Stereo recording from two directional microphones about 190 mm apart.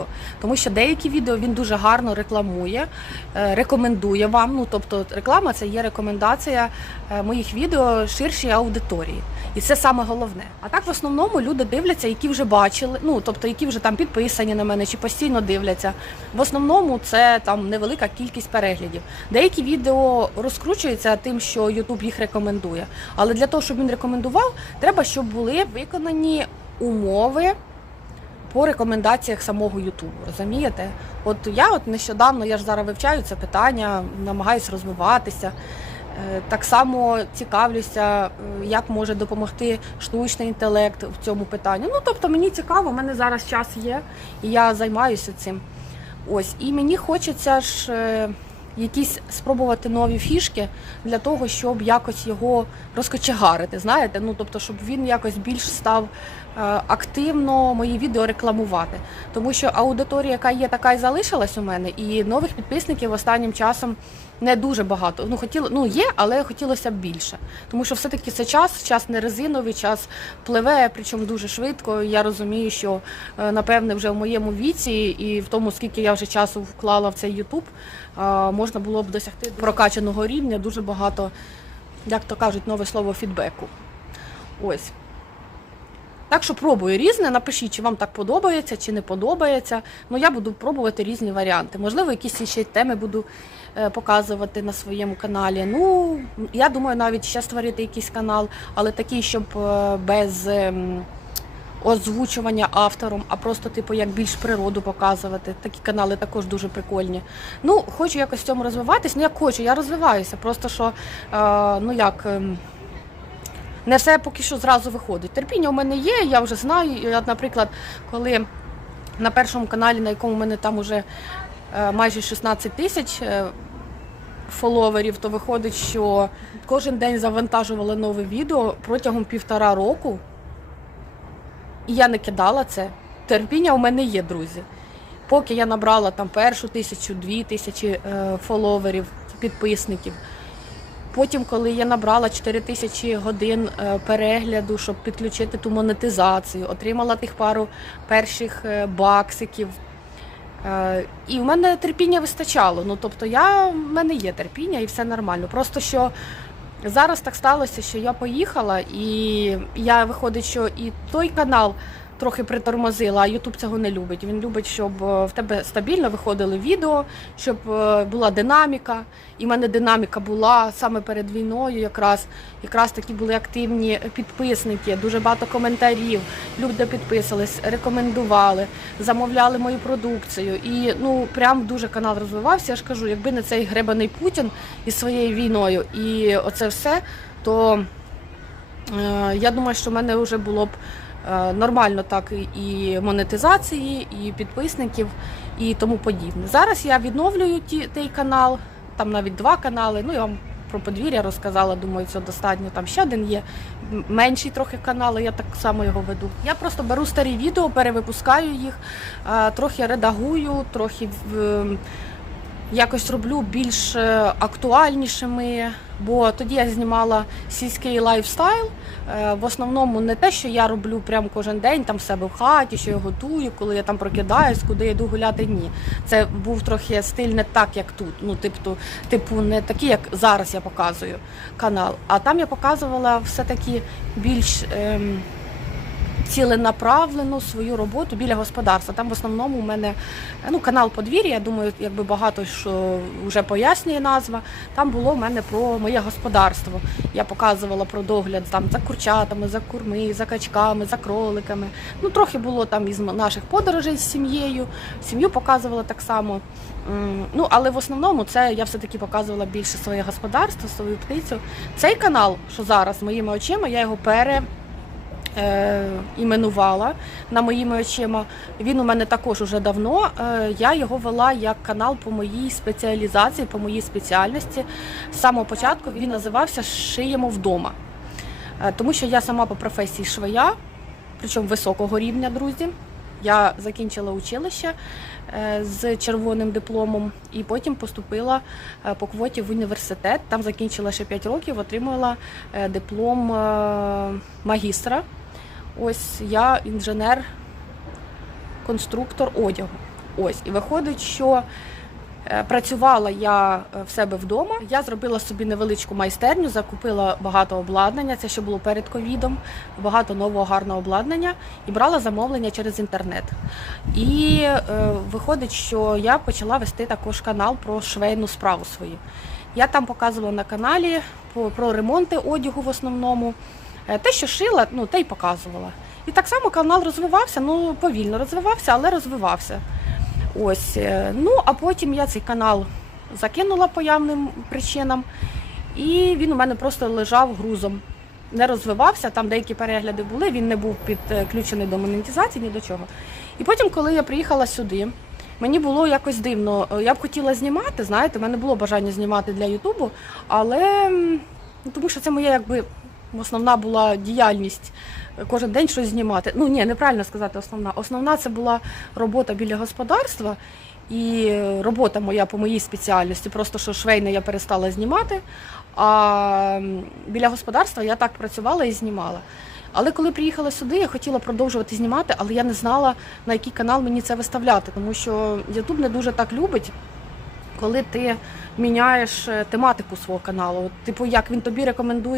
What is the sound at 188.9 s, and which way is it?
Speech, centre (ahead or behind).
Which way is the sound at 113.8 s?
5° right (ahead or behind).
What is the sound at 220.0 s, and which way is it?
A woman's voice, centre (ahead or behind).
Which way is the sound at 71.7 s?
5° right (ahead or behind).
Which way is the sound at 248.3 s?
5° right (ahead or behind).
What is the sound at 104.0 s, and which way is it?
A woman's voice, 5° right (ahead or behind).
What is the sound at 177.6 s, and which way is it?
Speech, 5° right (ahead or behind).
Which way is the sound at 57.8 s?
5° right (ahead or behind).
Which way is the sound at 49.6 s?
5° right (ahead or behind).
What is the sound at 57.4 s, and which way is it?
Speech, 15° left (ahead or behind).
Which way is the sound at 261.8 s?
Centre (ahead or behind).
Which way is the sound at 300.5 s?
5° right (ahead or behind).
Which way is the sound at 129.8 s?
20° left (ahead or behind).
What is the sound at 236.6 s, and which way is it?
A woman's voice, centre (ahead or behind).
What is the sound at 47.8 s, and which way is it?
A woman's voice, 5° right (ahead or behind).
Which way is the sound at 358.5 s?
5° right (ahead or behind).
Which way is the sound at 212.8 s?
Centre (ahead or behind).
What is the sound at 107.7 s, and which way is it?
Speech, 15° left (ahead or behind).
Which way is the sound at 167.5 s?
5° right (ahead or behind).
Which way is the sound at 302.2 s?
5° right (ahead or behind).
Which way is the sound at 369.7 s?
5° right (ahead or behind).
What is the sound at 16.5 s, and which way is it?
Speech, 15° left (ahead or behind).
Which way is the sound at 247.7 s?
15° left (ahead or behind).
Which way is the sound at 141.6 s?
5° right (ahead or behind).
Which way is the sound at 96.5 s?
Centre (ahead or behind).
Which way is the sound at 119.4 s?
5° right (ahead or behind).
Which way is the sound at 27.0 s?
15° left (ahead or behind).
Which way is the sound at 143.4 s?
Centre (ahead or behind).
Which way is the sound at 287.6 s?
5° right (ahead or behind).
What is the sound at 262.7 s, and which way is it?
Speech, centre (ahead or behind).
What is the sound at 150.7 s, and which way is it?
A woman's voice, centre (ahead or behind).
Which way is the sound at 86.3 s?
5° right (ahead or behind).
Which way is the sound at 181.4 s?
5° right (ahead or behind).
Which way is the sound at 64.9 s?
5° right (ahead or behind).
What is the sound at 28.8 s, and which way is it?
A woman's voice, 5° right (ahead or behind).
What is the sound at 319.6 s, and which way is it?
Speech, 5° right (ahead or behind).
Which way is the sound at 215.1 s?
Centre (ahead or behind).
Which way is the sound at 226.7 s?
5° right (ahead or behind).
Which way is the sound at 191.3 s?
5° right (ahead or behind).